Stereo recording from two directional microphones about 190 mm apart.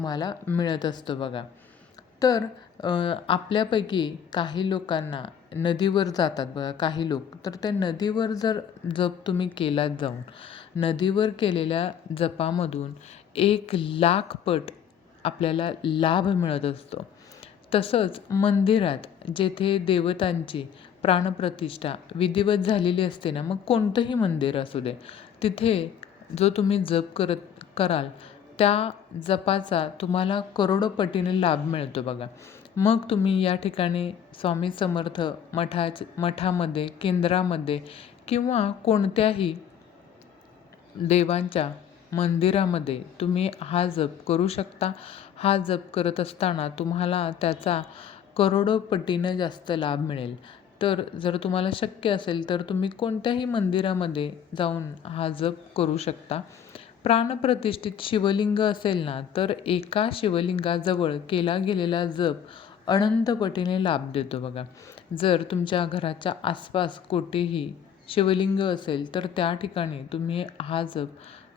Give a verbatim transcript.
तुम्हाला मिळत असतो बघा. तर आपल्यापैकी काही लोकांना नदीवर जातात बघा काही लोक, तर त्या नदीवर जर जप तुम्ही केलात जाऊन, नदीवर केलेल्या जपामधून एक लाख पट आपल्याला लाभ मिळत असतो. तसंच मंदिरात जेथे देवतांची प्राणप्रतिष्ठा विधिवत झालेली असते ना, मग कोणतंही मंदिर असू दे, तिथे जो तुम्ही जप करत कराल त्या जपाचा तुम्हाला करोडोपटीने लाभ मिळतो बघा. मग तुम्ही या ठिकाणी स्वामी समर्थ मठाच मठामध्ये केंद्रामध्ये किंवा कोणत्याही देवांच्या मंदिरामध्ये तुम्ही हा जप करू शकता. हा जप करत असताना तुम्हाला त्याचा करोडोपटीनं जास्त लाभ मिळेल. तर जर तुम्हाला शक्य असेल तर तुम्ही कोणत्याही मंदिरामध्ये जाऊन हा जप करू शकता. प्राणप्रतिष्ठित शिवलिंग असेल ना, तर एका शिवलिंगाजवळ केला गेलेला जप अनंतपटीने लाभ देतो बघा. जर तुमच्या घराच्या आसपास कुठेही शिवलिंग असेल तर त्या ठिकाणी तुम्ही हा जप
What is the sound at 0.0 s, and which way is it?
A woman's voice, 20° left (ahead or behind).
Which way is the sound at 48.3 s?
30° left (ahead or behind).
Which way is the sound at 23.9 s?
25° left (ahead or behind).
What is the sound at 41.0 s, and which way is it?
Speech, 35° left (ahead or behind).